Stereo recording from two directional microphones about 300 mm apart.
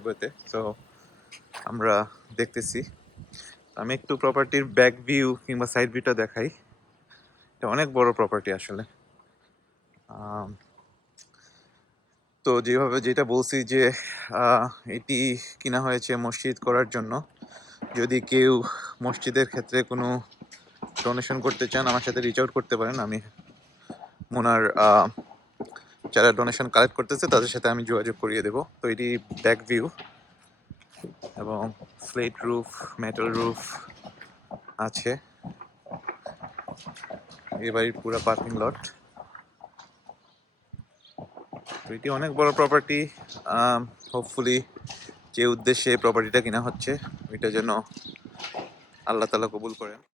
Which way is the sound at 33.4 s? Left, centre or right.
Centre.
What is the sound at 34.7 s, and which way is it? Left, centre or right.
Speech, centre.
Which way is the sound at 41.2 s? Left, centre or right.
Left.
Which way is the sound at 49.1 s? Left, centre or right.
Centre.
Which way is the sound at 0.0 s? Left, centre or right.
Centre.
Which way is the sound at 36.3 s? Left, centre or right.
Right.